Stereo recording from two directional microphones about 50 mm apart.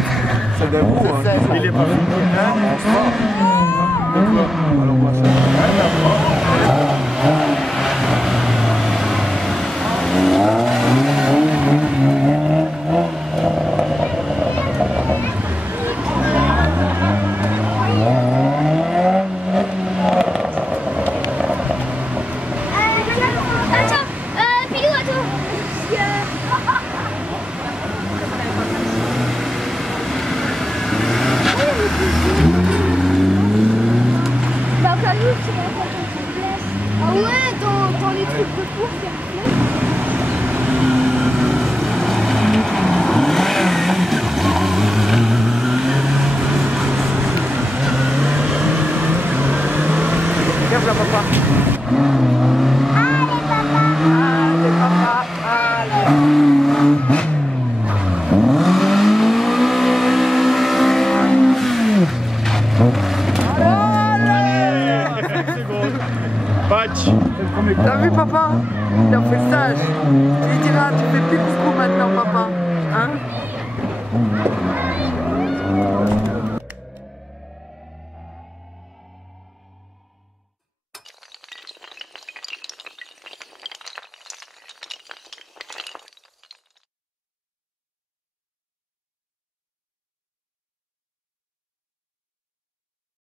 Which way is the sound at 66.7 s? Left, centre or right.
Right.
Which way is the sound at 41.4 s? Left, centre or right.
Centre.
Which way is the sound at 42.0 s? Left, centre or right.
Centre.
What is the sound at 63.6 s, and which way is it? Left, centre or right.
Vehicle, left.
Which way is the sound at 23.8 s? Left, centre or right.
Centre.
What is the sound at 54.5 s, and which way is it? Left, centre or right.
Vehicle, centre.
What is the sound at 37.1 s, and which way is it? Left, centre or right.
Vehicle, right.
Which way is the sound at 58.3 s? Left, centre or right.
Centre.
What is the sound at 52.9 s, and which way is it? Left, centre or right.
Vehicle, left.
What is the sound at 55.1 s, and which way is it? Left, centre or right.
Vehicle, left.